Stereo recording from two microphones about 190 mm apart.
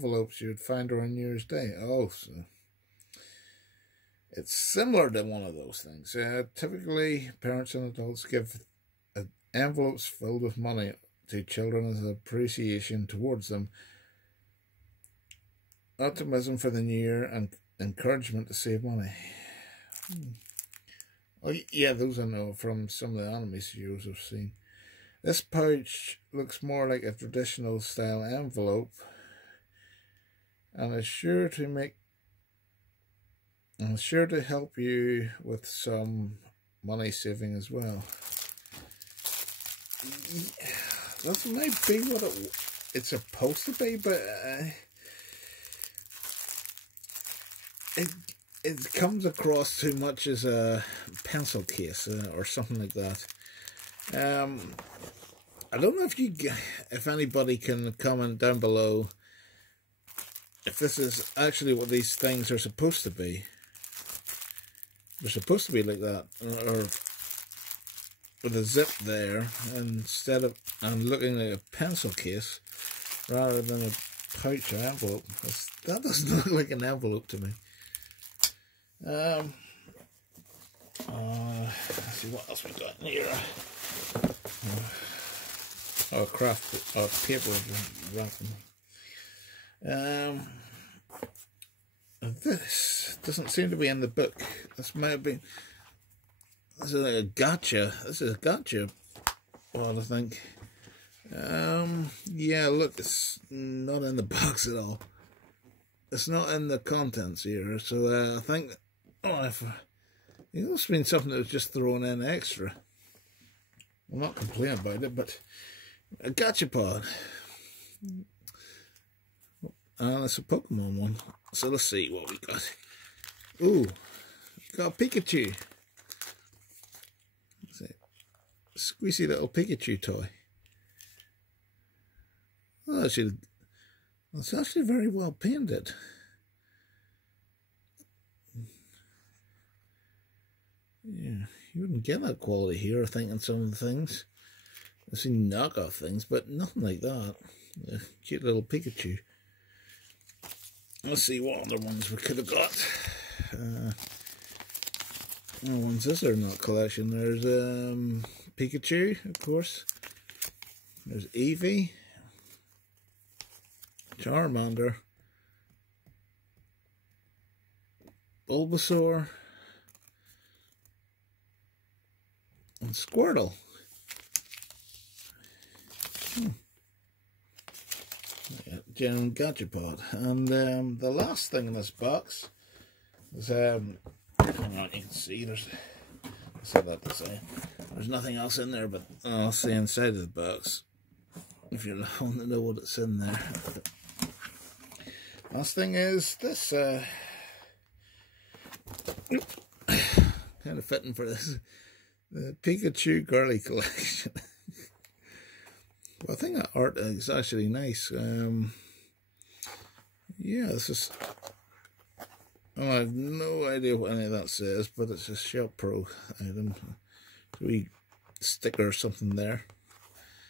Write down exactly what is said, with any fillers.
envelopes you would find her on New Year's Day. Oh, so it's similar to one of those things. Uh, typically, parents and adults give uh, envelopes filled with money to children as appreciation towards them, optimism for the new year, and encouragement to save money. Hmm. Oh, yeah, those I know from some of the anime series I've seen. This pouch looks more like a traditional style envelope and is sure to make and is sure to help you with some money saving as well. Yeah, that might be what it, it's supposed to be, but uh, it it comes across too much as a pencil case uh, or something like that. Um, I don't know if you, if anybody can comment down below if this is actually what these things are supposed to be. They're supposed to be like that, or, or with a zip there instead of and looking like a pencil case rather than a pouch or envelope. That's, that doesn't look like an envelope to me. Um. Uh, let's see what else we got in here. Uh, oh, craft oh, paper wrapping. Um, this doesn't seem to be in the book. This might have been. This is like a gotcha. This is a gotcha. Well, I think. Um, yeah, look, it's not in the box at all. It's not in the contents here. So uh, I think. Oh, if. It must have been something that was just thrown in extra. I'm not complaining about it, but a Gachapon. And it's a Pokemon one. So let's see what we got. Ooh, got a Pikachu. Let's see. Squeezy little Pikachu toy. Oh, actually, that's actually very well painted. Yeah, you wouldn't get that quality here, I think, in some of the things. I've seen knockoff things, but nothing like that. A cute little Pikachu. Let's see what other ones we could have got. Uh, what ones is there not collection? There's um, Pikachu, of course. There's Eevee. Charmander. Bulbasaur. And Squirtle. Hmm. Yeah, General Gachapon. And um, the last thing in this box is, um, hang on, you can see there's, I said that to say, there's nothing else in there, but oh, I'll see inside of the box if you want to know what it's in there. Last thing is this, uh, kind of fitting for this. The Pikachu Girly Collection. Well, I think that art is actually nice. Um, yeah, this is... Oh, I have no idea what any of that says, but it's a Shop Pro item. So we sticker or something there.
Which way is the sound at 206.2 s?
60° left (ahead or behind).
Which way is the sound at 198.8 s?
25° right (ahead or behind).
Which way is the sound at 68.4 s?
60° left (ahead or behind).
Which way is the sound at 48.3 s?
55° left (ahead or behind).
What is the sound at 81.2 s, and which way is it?
Speech, 45° left (ahead or behind).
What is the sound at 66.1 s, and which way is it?
Speech, 65° left (ahead or behind).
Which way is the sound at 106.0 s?
60° left (ahead or behind).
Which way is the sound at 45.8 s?
10° left (ahead or behind).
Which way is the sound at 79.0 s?
50° left (ahead or behind).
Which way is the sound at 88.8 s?
50° left (ahead or behind).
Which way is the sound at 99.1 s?
15° left (ahead or behind).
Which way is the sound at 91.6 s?
50° left (ahead or behind).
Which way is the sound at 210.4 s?
60° left (ahead or behind).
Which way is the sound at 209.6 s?
60° left (ahead or behind).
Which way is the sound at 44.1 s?
55° left (ahead or behind).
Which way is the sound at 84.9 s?
50° left (ahead or behind).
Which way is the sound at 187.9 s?
60° left (ahead or behind).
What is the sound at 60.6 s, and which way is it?
Speech, 60° left (ahead or behind).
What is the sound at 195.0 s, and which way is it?
Speech, 55° left (ahead or behind).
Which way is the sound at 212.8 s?
60° left (ahead or behind).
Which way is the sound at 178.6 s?
50° left (ahead or behind).